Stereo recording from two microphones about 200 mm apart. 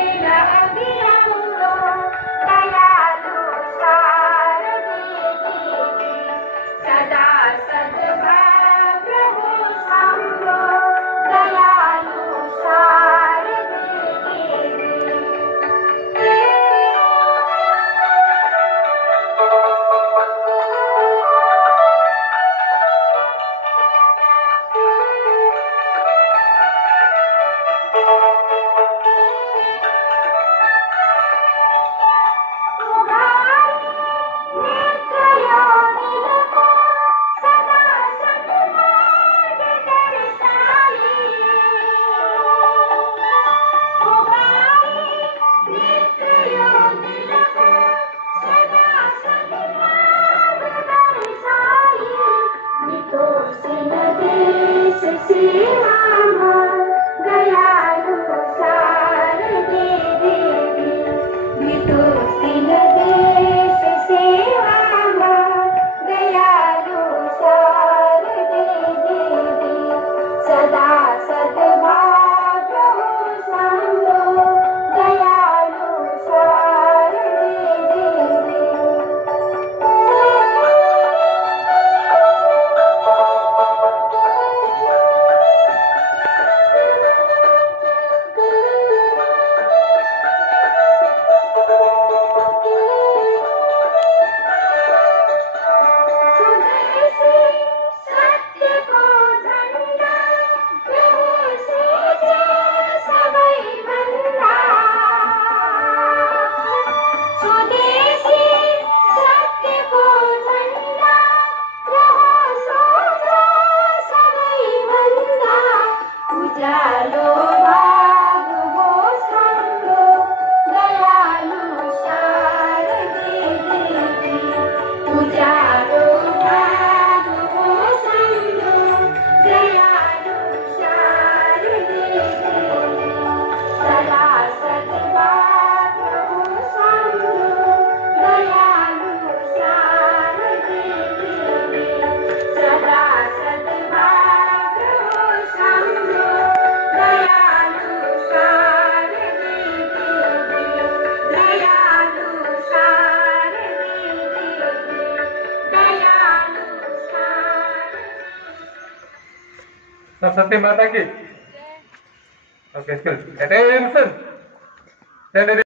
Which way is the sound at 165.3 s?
55° right (ahead or behind).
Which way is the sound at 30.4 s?
55° left (ahead or behind).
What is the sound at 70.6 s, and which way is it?
Music, 15° left (ahead or behind).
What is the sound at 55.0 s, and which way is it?
Music, 35° right (ahead or behind).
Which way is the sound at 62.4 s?
20° left (ahead or behind).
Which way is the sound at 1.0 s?
30° left (ahead or behind).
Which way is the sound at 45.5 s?
45° left (ahead or behind).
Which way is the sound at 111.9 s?
15° left (ahead or behind).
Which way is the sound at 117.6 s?
Centre (ahead or behind).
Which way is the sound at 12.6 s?
15° right (ahead or behind).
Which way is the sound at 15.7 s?
50° left (ahead or behind).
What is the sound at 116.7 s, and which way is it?
Carnatic music, 10° left (ahead or behind).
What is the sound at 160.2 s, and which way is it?
A man's voice, 60° right (ahead or behind).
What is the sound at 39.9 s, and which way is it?
Music, 55° left (ahead or behind).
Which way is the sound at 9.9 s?
15° left (ahead or behind).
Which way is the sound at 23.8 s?
45° left (ahead or behind).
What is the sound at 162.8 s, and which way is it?
A man's voice, 60° right (ahead or behind).